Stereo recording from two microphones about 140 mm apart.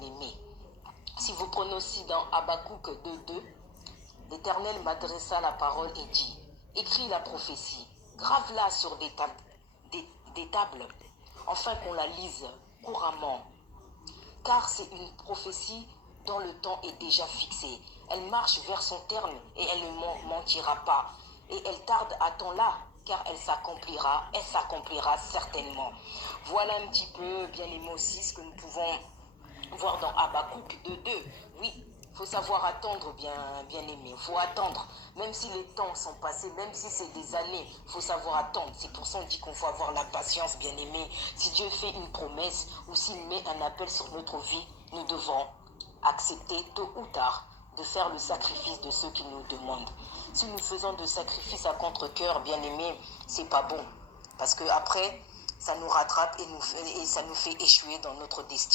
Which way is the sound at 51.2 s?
45° left (ahead or behind).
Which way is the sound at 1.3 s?
35° left (ahead or behind).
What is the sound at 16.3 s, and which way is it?
A man's voice, 25° left (ahead or behind).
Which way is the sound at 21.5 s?
25° left (ahead or behind).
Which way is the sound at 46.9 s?
20° left (ahead or behind).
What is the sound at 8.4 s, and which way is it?
Speech, 40° left (ahead or behind).